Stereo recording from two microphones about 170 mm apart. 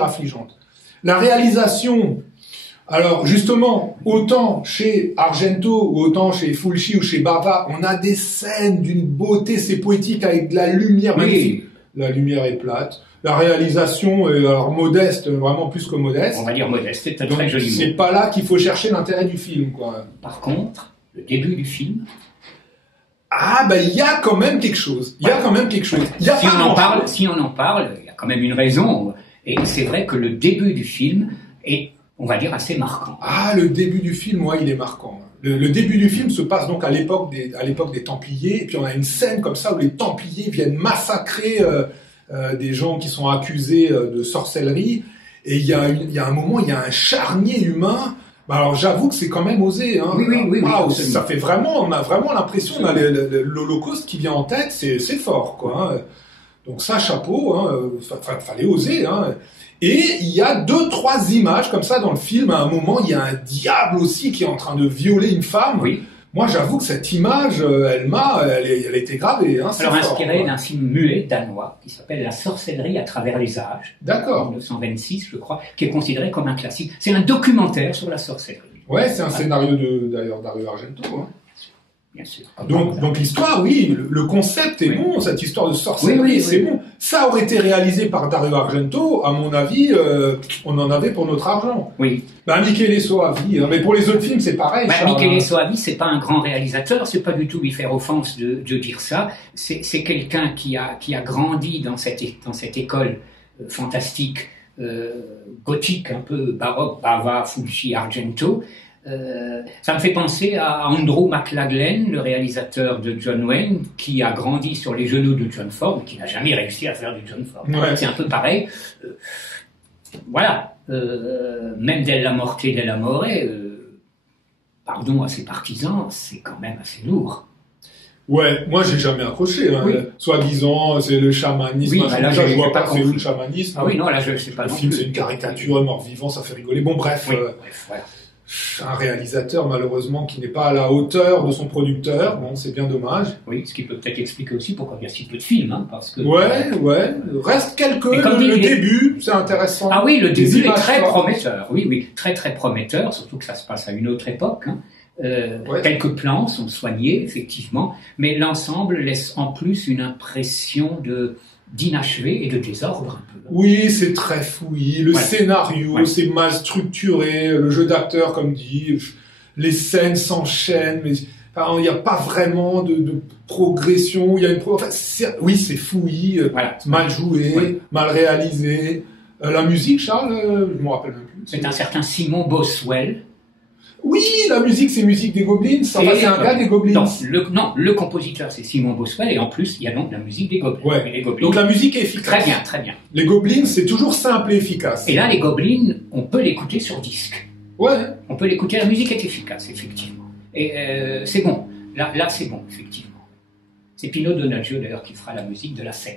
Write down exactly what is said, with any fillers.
affligeante. La réalisation, alors justement, autant chez Argento, ou autant chez Fulci ou chez Bava, on a des scènes d'une beauté, c'est poétique avec de la lumière magnifique. Oui. La lumière est plate. La réalisation est alors modeste, vraiment plus que modeste. On va dire modeste, c'est un très joli mot. C'est pas là qu'il faut chercher l'intérêt du film, quoi. Par contre, le début du film... Ah, ben, il y a quand même quelque chose. Il y a quand même quelque chose. Y a si, on en parle, si on en parle, il y a quand même une raison. Et c'est vrai que le début du film est, on va dire, assez marquant. Ah, le début du film, ouais, il est marquant. Le, le début du film se passe donc à l'époque des, à l'époque des Templiers. Et puis on a une scène comme ça où les Templiers viennent massacrer euh, euh, des gens qui sont accusés euh, de sorcellerie. Et il y a une, il y a un moment, il y a un charnier humain. Alors j'avoue que c'est quand même osé, hein. Oui, oui, oui, wow, oui, ça fait vraiment, on a vraiment l'impression, on a l'Holocauste qui vient en tête, c'est fort, quoi. Hein. Donc ça, chapeau, hein, fallait oser, hein. Et il y a deux, trois images comme ça dans le film. À un moment, il y a un diable aussi qui est en train de violer une femme. Oui. Moi, j'avoue que cette image, elle m'a, elle, elle a été gravée. Hein, alors inspirée d'un film muet danois qui s'appelle La sorcellerie à travers les âges. D'accord. mille neuf cent vingt-six, je crois, qui est considéré comme un classique. C'est un documentaire sur la sorcellerie. Ouais, c'est un voilà. scénario de d'ailleurs Dario Argento. Hein. Bien sûr. Donc, donc l'histoire, oui, le, le concept est oui. bon, cette histoire de sorcellerie, oui, oui, c'est oui. bon. Ça aurait été réalisé par Dario Argento, à mon avis, euh, on en avait pour notre argent. Oui. Ben, Michele Soavi, hein, mais pour les autres films, c'est pareil. Ben, Michele Soavi, c'est pas un grand réalisateur, c'est pas du tout lui faire offense de, de dire ça. C'est quelqu'un qui a, qui a grandi dans cette, dans cette école euh, fantastique, euh, gothique, un peu baroque, Bava, Fulci, Argento. Euh, ça me fait penser à Andrew McLaglen, le réalisateur de John Wayne, qui a grandi sur les genoux de John Ford, mais qui n'a jamais réussi à faire du John Ford. Ouais. C'est un peu pareil. Euh, voilà. Euh, même Della Morte della More, euh, pardon à ses partisans, c'est quand même assez lourd. Ouais, moi j'ai jamais accroché. Hein. Oui. Soi-disant, c'est le chamanisme. Oui, bah là, je vois pas c'est où le chamanisme. Ah oui, non, là je sais pas. Le film, c'est une caricature, mort-vivant, ça fait rigoler. Bon, bref. Oui, euh, bref, voilà. Un réalisateur malheureusement qui n'est pas à la hauteur de son producteur, bon c'est bien dommage. Oui, ce qui peut peut-être expliquer aussi pourquoi il y a si peu de films, hein, parce que... Ouais, ouais, reste quelques, le, le début, c'est intéressant. Ah oui, le début est très fortes. prometteur, oui, oui, très très prometteur, surtout que ça se passe à une autre époque. Hein. Euh, ouais. Quelques plans sont soignés, effectivement, mais l'ensemble laisse en plus une impression de... d'inachevé et de désordre un peu. Oui, c'est très fouillis, le ouais. scénario, ouais. c'est mal structuré, le jeu d'acteur, comme dit, les scènes s'enchaînent, mais enfin, il n'y a pas vraiment de, de progression, il y a une pro... enfin, oui, c'est fouillis, voilà. mal joué, ouais. mal réalisé. Euh, la musique, Charles, euh, je ne me rappelle même plus. C'est un certain Simon Boswell. Oui, la musique, c'est musique des Goblins. Ça va, c'est un gars des Goblins. Non, le, non, le compositeur, c'est Simon Boswell, et en plus, il y a donc la musique des Goblins. Ouais. Les Goblins. Donc la musique est efficace. Très bien, très bien. Les Goblins, c'est toujours simple et efficace. Et là, les Goblins, on peut l'écouter sur disque. Ouais. On peut l'écouter, la musique est efficace, effectivement. Et euh, c'est bon. Là, là c'est bon, effectivement. C'est Pino Donaggio, d'ailleurs, qui fera la musique de la secte.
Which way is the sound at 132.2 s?
15° left (ahead or behind).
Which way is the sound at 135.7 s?
10° right (ahead or behind).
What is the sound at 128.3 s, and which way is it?
Speech, 10° right (ahead or behind).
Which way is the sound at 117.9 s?
10° left (ahead or behind).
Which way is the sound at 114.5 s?
15° left (ahead or behind).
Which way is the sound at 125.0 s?
10° left (ahead or behind).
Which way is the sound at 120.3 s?
10° left (ahead or behind).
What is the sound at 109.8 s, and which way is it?
Speech, 15° left (ahead or behind).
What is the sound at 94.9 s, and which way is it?
Speech, 15° left (ahead or behind).